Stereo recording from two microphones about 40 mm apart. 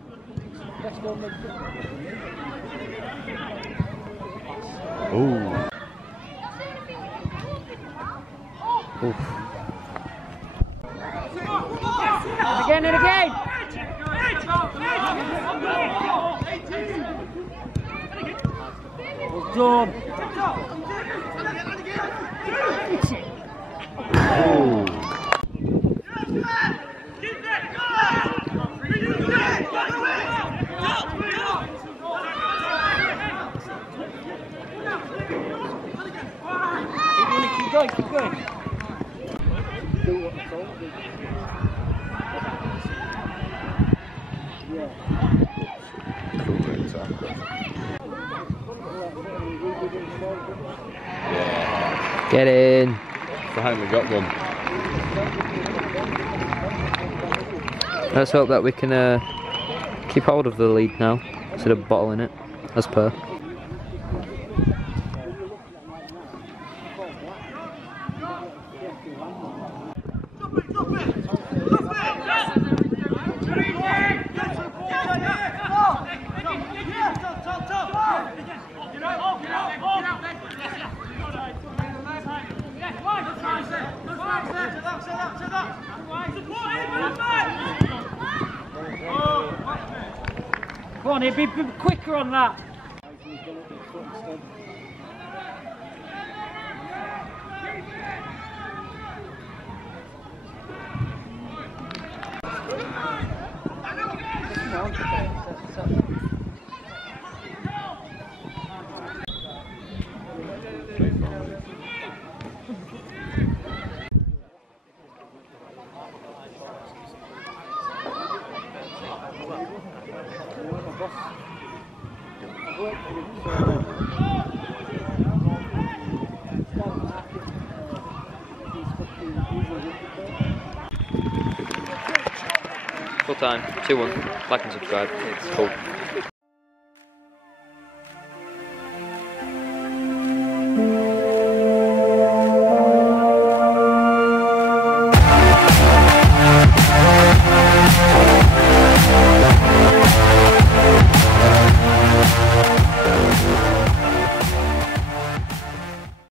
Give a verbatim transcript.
Ooh. Oof. Again and again. Well done. Oh. Keep going, keep going. Get in. Finally got one. Let's hope that we can uh, keep hold of the lead now instead of bottling it, as per. Come on, he'd be quicker on that. Full time, two one, like and subscribe, it's cool.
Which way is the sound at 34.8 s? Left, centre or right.
Centre.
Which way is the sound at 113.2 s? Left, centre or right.
Right.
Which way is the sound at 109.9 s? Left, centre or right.
Left.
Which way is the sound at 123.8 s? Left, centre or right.
Right.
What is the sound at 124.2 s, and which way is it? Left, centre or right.
Run, centre.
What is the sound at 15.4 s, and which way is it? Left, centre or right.
Speech, centre.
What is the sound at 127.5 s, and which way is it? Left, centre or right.
Run, right.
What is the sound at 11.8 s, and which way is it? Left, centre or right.
Chatter, centre.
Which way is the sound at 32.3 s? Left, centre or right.
Centre.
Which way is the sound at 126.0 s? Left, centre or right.
Right.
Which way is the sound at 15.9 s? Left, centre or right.
Right.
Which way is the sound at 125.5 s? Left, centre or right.
Centre.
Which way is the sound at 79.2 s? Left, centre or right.
Centre.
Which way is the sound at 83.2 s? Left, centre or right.
Centre.